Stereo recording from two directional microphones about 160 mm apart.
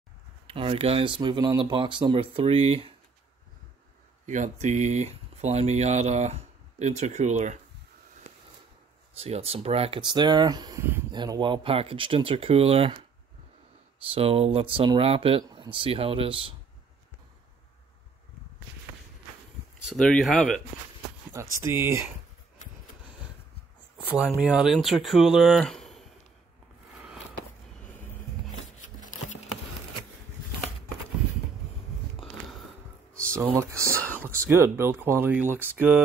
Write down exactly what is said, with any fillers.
Alright guys, moving on to box number three. You got the Flying Miata intercooler. So you got some brackets there and a well packaged intercooler. So let's unwrap it and see how it is. So there you have it. That's the Flying Miata intercooler. So looks looks good. Build quality looks good.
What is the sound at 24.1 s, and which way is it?
Speech, 5° right (ahead or behind).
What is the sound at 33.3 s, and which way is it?
Speech, 15° right (ahead or behind).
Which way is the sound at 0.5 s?
35° right (ahead or behind).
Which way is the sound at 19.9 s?
Centre (ahead or behind).